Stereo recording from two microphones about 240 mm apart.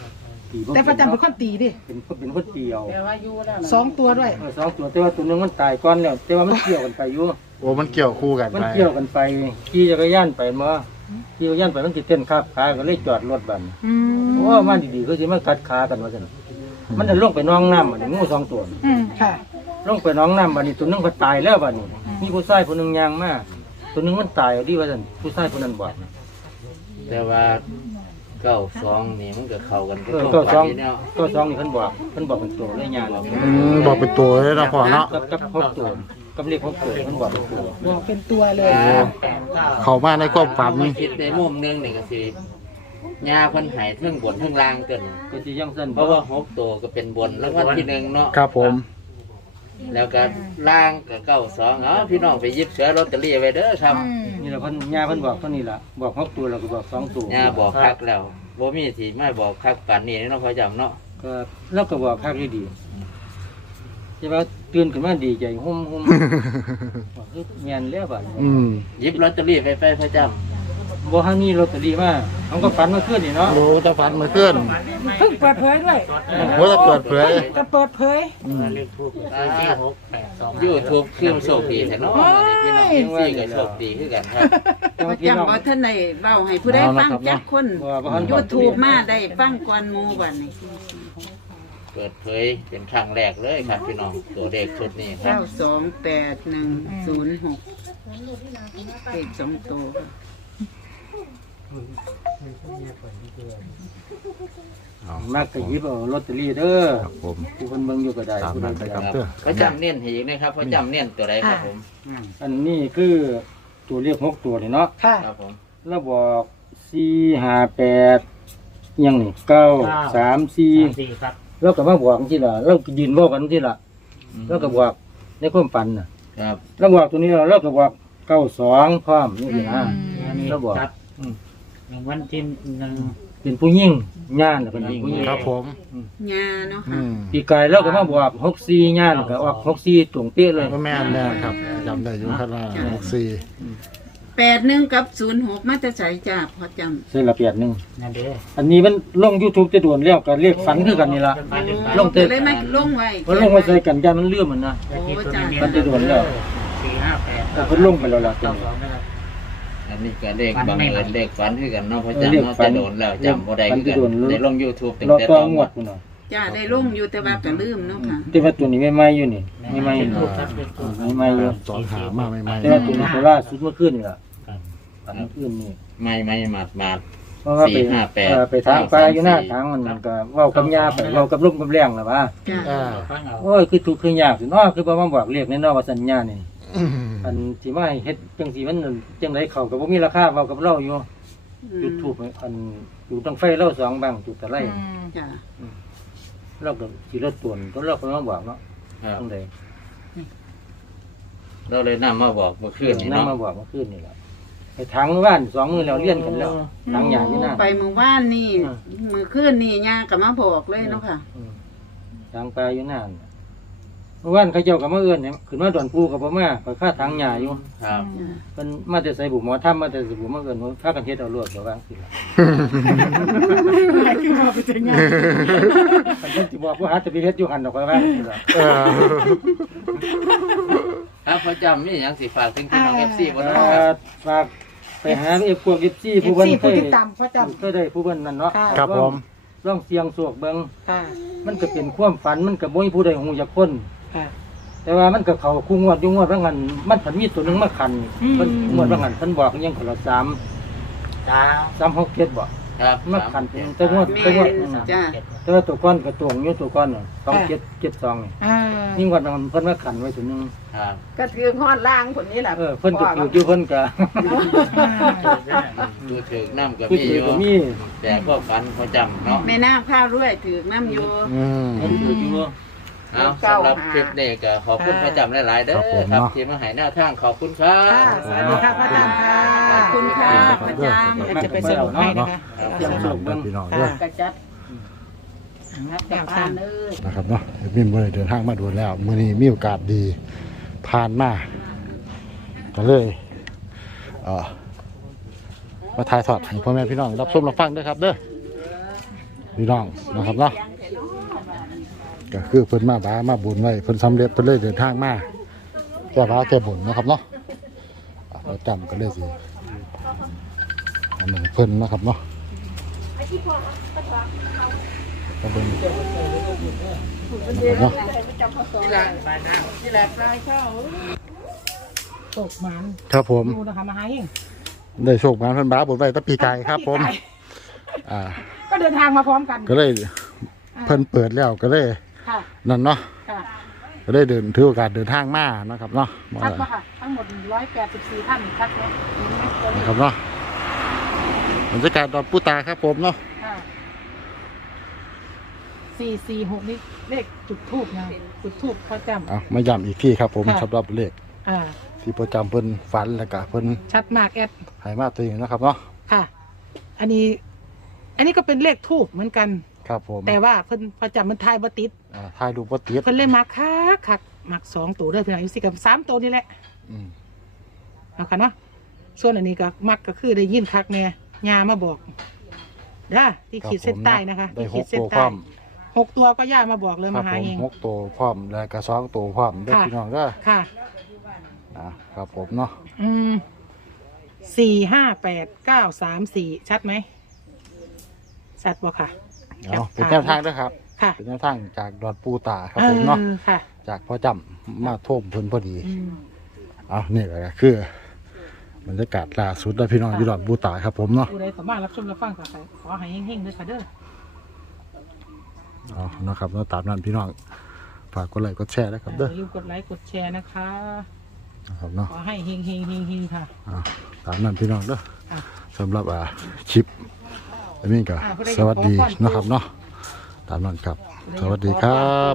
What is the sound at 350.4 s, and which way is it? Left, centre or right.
Speech, right.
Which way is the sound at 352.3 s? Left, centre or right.
Centre.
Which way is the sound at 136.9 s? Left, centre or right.
Centre.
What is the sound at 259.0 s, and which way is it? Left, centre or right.
Speech, centre.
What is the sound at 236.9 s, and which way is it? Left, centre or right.
A woman's voice, left.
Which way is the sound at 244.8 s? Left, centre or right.
Centre.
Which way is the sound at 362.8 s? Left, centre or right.
Right.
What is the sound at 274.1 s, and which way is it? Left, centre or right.
Speech, left.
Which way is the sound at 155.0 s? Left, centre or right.
Left.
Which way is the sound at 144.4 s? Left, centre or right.
Left.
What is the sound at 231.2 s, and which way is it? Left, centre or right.
Speech, left.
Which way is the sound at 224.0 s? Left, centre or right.
Left.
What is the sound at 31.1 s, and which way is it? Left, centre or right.
Speech, centre.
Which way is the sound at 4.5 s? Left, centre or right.
Centre.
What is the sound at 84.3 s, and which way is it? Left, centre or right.
Speech, left.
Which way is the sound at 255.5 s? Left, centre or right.
Centre.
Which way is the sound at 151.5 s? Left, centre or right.
Left.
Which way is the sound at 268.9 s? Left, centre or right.
Left.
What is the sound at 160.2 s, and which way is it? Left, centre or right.
Speech, left.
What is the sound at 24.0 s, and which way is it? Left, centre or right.
Speech, centre.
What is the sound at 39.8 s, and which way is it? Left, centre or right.
A man's voice, centre.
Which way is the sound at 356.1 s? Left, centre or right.
Right.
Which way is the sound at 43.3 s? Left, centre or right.
Left.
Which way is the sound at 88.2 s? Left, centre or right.
Left.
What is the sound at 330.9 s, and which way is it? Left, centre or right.
Speech, centre.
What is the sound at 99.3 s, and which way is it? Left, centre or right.
Speech, left.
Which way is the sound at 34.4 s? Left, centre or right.
Centre.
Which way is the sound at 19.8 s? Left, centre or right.
Centre.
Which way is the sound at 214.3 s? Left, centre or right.
Centre.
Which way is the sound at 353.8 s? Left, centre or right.
Right.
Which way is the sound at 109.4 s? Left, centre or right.
Left.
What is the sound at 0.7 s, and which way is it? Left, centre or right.
Speech, left.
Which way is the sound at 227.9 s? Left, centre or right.
Left.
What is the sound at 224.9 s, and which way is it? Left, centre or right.
Speech, centre.